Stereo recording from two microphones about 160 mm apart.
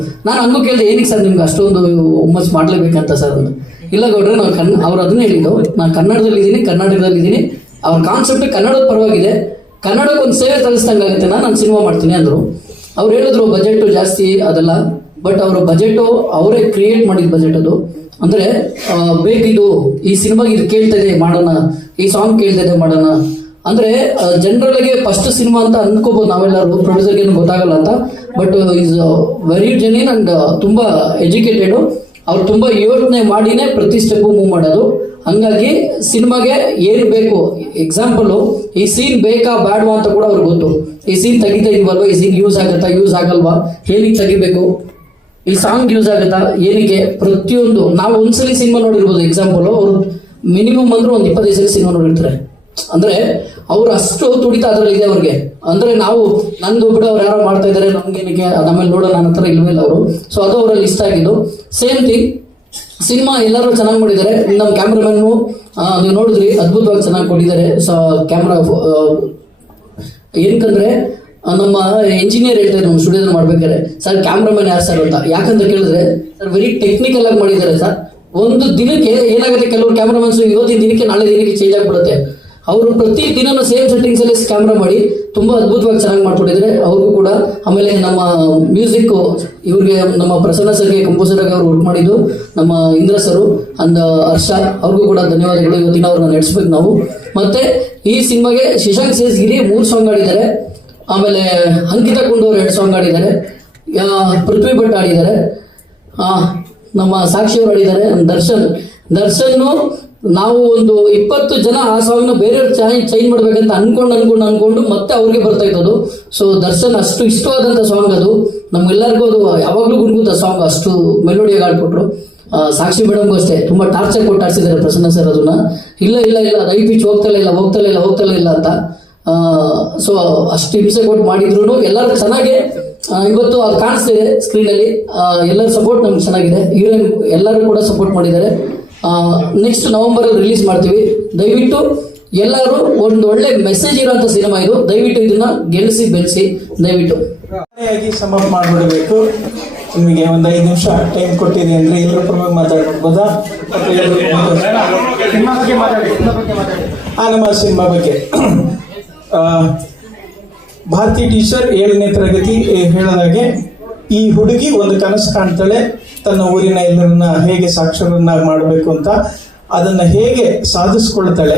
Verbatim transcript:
ನಾನು ಹಂಗೂ ಕೇಳಿದೆ, ಏನಕ್ಕೆ ಸರ್ ನಿಮ್ಗೆ ಅಷ್ಟೊಂದು ಹುಮ್ಮಸ್ ಮಾಡಲೇಬೇಕಂತ ಸರ್ ಅಂತ. ಇಲ್ಲ ಗೌಡ್ರೆ, ನಾವು ಕನ್ ಅವ್ರು ಅದನ್ನೇ ಹೇಳಿದ್ದು, ನಾನು ಕನ್ನಡದಲ್ಲಿದ್ದೀನಿ, ಕರ್ನಾಟಕದಲ್ಲಿದ್ದೀನಿ, ಅವ್ರ ಕಾನ್ಸೆಪ್ಟ್ ಕನ್ನಡದ ಪರವಾಗಿದೆ, ಕನ್ನಡಕ್ಕೆ ಒಂದು ಸೇವೆ ತರಿಸ್ದಂಗಾಗುತ್ತೆ, ನಾನು ನಾನು ಸಿನಿಮಾ ಮಾಡ್ತೀನಿ ಅಂದರು. ಅವ್ರು ಹೇಳಿದ್ರು ಬಜೆಟು ಜಾಸ್ತಿ ಅದೆಲ್ಲ, ಬಟ್ ಅವರ ಬಜೆಟು ಅವರೇ ಕ್ರಿಯೇಟ್ ಮಾಡಿದ ಬಜೆಟ್ ಅದು. ಅಂದರೆ ಬೇಕಿದು ಈ ಸಿನಿಮಾಗೆ ಇದು ಕೇಳ್ತಾ ಇದೆ ಮಾಡೋಣ, ಈ ಸಾಂಗ್ ಕೇಳ್ತಾ ಇದೆ ಮಾಡೋಣ. ಅಂದರೆ ಜನರಲ್ಗೆ ಫಸ್ಟ್ ಸಿನಿಮಾ ಅಂತ ಅಂದ್ಕೋಬೋದು ನಾವೆಲ್ಲರೂ, ಪ್ರೊಡ್ಯೂಸರ್ಗೇನು ಗೊತ್ತಾಗಲ್ಲ ಅಂತ. But is very genuine and ತುಂಬ ಎಜುಕೇಟೆಡು. ಅವ್ರು ತುಂಬ ಯೋಚನೆ ಮಾಡಿನೇ ಪ್ರತಿ ಸ್ಟೆಪ್ಪು ಮೂವ್ ಮಾಡೋದು. ಹಂಗಾಗಿ ಸಿನಿಮಾಗೆ ಏನು ಬೇಕು, ಎಕ್ಸಾಂಪಲು ಈ ಸೀನ್ ಬೇಕಾ ಬ್ಯಾಡ್ವಾ ಅಂತ ಕೂಡ ಅವ್ರಿಗೆ ಗೊತ್ತು. ಈ ಸೀನ್ ತೆಗಿತಾ ಇದೀವಲ್ವಾ, ಈ ಸೀನ್ ಯೂಸ್ ಆಗುತ್ತಾ ಯೂಸ್ ಆಗಲ್ವಾ, ಏನಕ್ಕೆ ತೆಗಿಬೇಕು, ಈ ಸಾಂಗ್ ಯೂಸ್ ಆಗುತ್ತಾ ಏನಕ್ಕೆ, ಪ್ರತಿಯೊಂದು ನಾವು ಒಂದ್ಸಲಿ ಸಿನಿಮಾ ನೋಡಿರ್ಬೋದು. ಎಕ್ಸಾಂಪಲ್ ಅವರು ಮಿನಿಮಮ್ ಅಂದ್ರೆ ಒಂದು ಇಪ್ಪತ್ತೈದು ಸಲ ಸಿನಿಮಾ ನೋಡಿರ್ತಾರೆ. ಅಂದ್ರೆ ಅವ್ರು ಅಷ್ಟು ತುಡಿತ ಅದ್ರಲ್ಲಿ ಇದೆ ಅವ್ರಿಗೆ. ಅಂದ್ರೆ ನಾವು ನಂದು ಬಿಡು ಅವ್ರು ಯಾರೋ ಮಾಡ್ತಾ ಇದಾರೆ ನಮ್ಗೇನಕ್ಕೆ ನಮ್ಮಲ್ಲಿ ನೋಡೋಣ ನನ್ನ ಹತ್ರ ಇಲ್ವೇ ಇಲ್ಲ ಅವರು. ಸೊ ಅದು ಅವರಲ್ಲಿ ಇಷ್ಟ ಆಗಿದ್ದು. ಸೇಮ್ ಥಿಂಗ್ ಸಿನಿಮಾ ಎಲ್ಲರೂ ಚೆನ್ನಾಗಿ ಮಾಡಿದ್ದಾರೆ. ನಮ್ಮ ಕ್ಯಾಮ್ರಾಮನ್ನು ನೀವು ನೋಡಿದ್ರಿ, ಅದ್ಭುತವಾಗಿ ಚೆನ್ನಾಗಿ ಕೊಟ್ಟಿದ್ದಾರೆ. ಸೊ ಕ್ಯಾಮ್ರಾ ಏನಕ್ಕಂದ್ರೆ ನಮ್ಮ ಇಂಜಿನಿಯರ್ ಹೇಳ್ತಾರೆ ನಮ್ಮ ಸ್ಟುಡಿಯೋದಲ್ಲಿ ಮಾಡ್ಬೇಕಾದ್ರೆ, ಸರ್ ಕ್ಯಾಮ್ರಾಮನ್ ಯಾರು ಸರ್ ಅಂತ. ಯಾಕಂತ ಕೇಳಿದ್ರೆ ಸರ್ ವೆರಿ ಟೆಕ್ನಿಕಲ್ ಆಗಿ ಮಾಡಿದ್ದಾರೆ ಸರ್. ಒಂದು ದಿನಕ್ಕೆ ಏನಾಗುತ್ತೆ, ಕೆಲವರು ಕ್ಯಾಮ್ರಾಮನ್ಸ್ ಇವತ್ತಿನ ದಿನಕ್ಕೆ ನಾಳೆ ದಿನಕ್ಕೆ ಚೇಂಜ್ ಆಗಿಬಿಡುತ್ತೆ. ಅವರು ಪ್ರತಿ ದಿನನೂ ಸೇಮ್ ಸೆಟ್ಟಿಂಗ್ಸ್ ಅಲ್ಲಿ ಕ್ಯಾಮ್ರಾ ಮಾಡಿ ತುಂಬಾ ಅದ್ಭುತವಾಗಿ ಚೆನ್ನಾಗಿ ಮಾಡ್ಕೊಟ್ಟಿದ್ದಾರೆ ಅವ್ರಿಗೂ ಕೂಡ. ಆಮೇಲೆ ನಮ್ಮ ಮ್ಯೂಸಿಕ್ ಇವ್ರಿಗೆ ನಮ್ಮ ಪ್ರಸನ್ನ ಸರ್ಗೆ ಕಂಪೋಸರ್ ಆಗಿ ಅವ್ರು ವರ್ಕ್ ಮಾಡಿದ್ದು ನಮ್ಮ ಇಂದ್ರ ಸರು ಅಂಡ್ ಹರ್ಷ, ಅವ್ರಿಗೂ ಕೂಡ ಧನ್ಯವಾದಗಳು. ಇವತ್ತಿನ ಅವ್ರನ್ನ ನಡೆಸ್ಬೇಕು ನಾವು. ಮತ್ತೆ ಈ ಸಿನಿಮಾಗೆ ಶಶಾಂಕ್ ಸೇಸ್ಗಿರಿ ಮೂರು ಸಾಂಗ್ ಆಡಿದ್ದಾರೆ, ಆಮೇಲೆ ಅಂಕಿತಾ ಕುಂಡೂರು ಎರಡು ಸಾಂಗ್ ಆಡಿದ್ದಾರೆ, ಪೃಥ್ವಿ ಭಟ್ ಆಡಿದ್ದಾರೆ, ನಮ್ಮ ಸಾಕ್ಷಿ ಅವರು ಆಡಿದ್ದಾರೆ, ದರ್ಶನ್ ದರ್ಶನ್ ನಾವು ಒಂದು ಇಪ್ಪತ್ತು ಜನ ಆ ಸಾಂಗ್ನ ಬೇರೆಯವ್ರು ಚೇಂಜ್ ಚೇಂಜ್ ಮಾಡ್ಬೇಕಂತ ಅನ್ಕೊಂಡು ಅನ್ಕೊಂಡು ಅನ್ಕೊಂಡು ಮತ್ತೆ ಅವ್ರಿಗೆ ಬರ್ತಾ ಇದ್ದದು. ಸೊ ದರ್ಶನ್ ಅಷ್ಟು ಇಷ್ಟವಾದಂಥ ಸಾಂಗ್ ಅದು, ನಮ್ಗೆಲ್ಲರಿಗೂ ಅದು ಯಾವಾಗಲೂ ಗುಣಗುತ್ತ ಸಾಂಗ್, ಅಷ್ಟು ಮೆಲೋಡಿಯಾಗಿ ಆಡ್ಕೊಟ್ರು. ಸಾಕ್ಷಿ ಮೇಡಮ್ಗೂ ಅಷ್ಟೇ ತುಂಬಾ ಟಾರ್ಚರ್ ಕೊಟ್ಟು ಆಡ್ಸಿದ್ದಾರೆ ಪ್ರಸನ್ನ ಸರ್ ಅದನ್ನ. ಇಲ್ಲ ಇಲ್ಲ ಇಲ್ಲ ರೈ ಪಿಚ್ ಹೋಗ್ತಲೇ ಇಲ್ಲ ಹೋಗ್ತಲೇ ಇಲ್ಲ ಹೋಗ್ತಲೇ ಇಲ್ಲ ಅಂತ. ಸೊ ಅಷ್ಟು ಹಿಂಸೆ ಕೊಟ್ಟು ಮಾಡಿದ್ರು ಎಲ್ಲರೂ ಚೆನ್ನಾಗಿ ಇವತ್ತು ಅದು ಕಾಣಿಸ್ತಿದೆ ಸ್ಕ್ರೀನಲ್ಲಿ. ಎಲ್ಲರ ಸಪೋರ್ಟ್ ನಮ್ಗೆ ಚೆನ್ನಾಗಿದೆ, ಹೀರೋಯಿನ್ ಎಲ್ಲರೂ ಕೂಡ ಸಪೋರ್ಟ್ ಮಾಡಿದ್ದಾರೆ. ನೆಕ್ಸ್ಟ್ ನವೆಂಬರ್ ಅಲ್ಲಿ ರಿಲೀಸ್ ಮಾಡ್ತೀವಿ. ದಯವಿಟ್ಟು ಎಲ್ಲರೂ ಒಂದು ಒಳ್ಳೆ ಮೆಸೇಜ್ ಇರುವಂತ ಸಿನಿಮಾ ಇದು, ದಯವಿಟ್ಟು ಇದನ್ನ ಗೆಲ್ಲಿಸಿ ಬೆಳೆಸಿ ದಯವಿಟ್ಟು ಸಮಪ್ ಮಾಡ್ಬಿಡಬೇಕು. ನಿಮಗೆ ಒಂದು ಐದು ನಿಮಿಷ ಟೈಮ್ ಕೊಟ್ಟಿದೆ ಅಂದ್ರೆ ಎಲ್ಲರ ಪರವಾಗಿ ಮಾತಾಡ್ಬೋದಾ? ಆ ನಮ್ಮ ಸಿನಿಮಾ ಬಗ್ಗೆ ಭಾರತಿ ಟೀಚರ್ ಏಳನೇ ತರಗತಿ ಹೇಳೋದಾಗೆ, ಈ ಹುಡುಗಿ ಒಂದು ಕನಸು ಕಾಣ್ತಾಳೆ, ತನ್ನ ಊರಿನ ಎಲ್ಲರನ್ನ ಹೇಗೆ ಸಾಕ್ಷರನ್ನಾಗಿ ಮಾಡಬೇಕು ಅಂತ, ಅದನ್ನ ಹೇಗೆ ಸಾಧಿಸ್ಕೊಳ್ತಾಳೆ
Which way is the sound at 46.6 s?
25° right (ahead or behind).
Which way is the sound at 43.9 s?
10° left (ahead or behind).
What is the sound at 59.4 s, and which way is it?
Speech, 30° right (ahead or behind).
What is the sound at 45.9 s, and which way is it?
A man's voice, 5° right (ahead or behind).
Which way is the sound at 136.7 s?
30° right (ahead or behind).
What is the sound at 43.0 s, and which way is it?
Speech, 30° right (ahead or behind).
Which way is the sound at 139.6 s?
25° right (ahead or behind).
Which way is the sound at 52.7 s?
30° right (ahead or behind).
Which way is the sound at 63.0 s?
30° right (ahead or behind).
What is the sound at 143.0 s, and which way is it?
A man's voice, 30° right (ahead or behind).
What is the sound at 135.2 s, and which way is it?
Speech, 30° right (ahead or behind).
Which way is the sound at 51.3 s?
30° right (ahead or behind).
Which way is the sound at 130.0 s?
30° right (ahead or behind).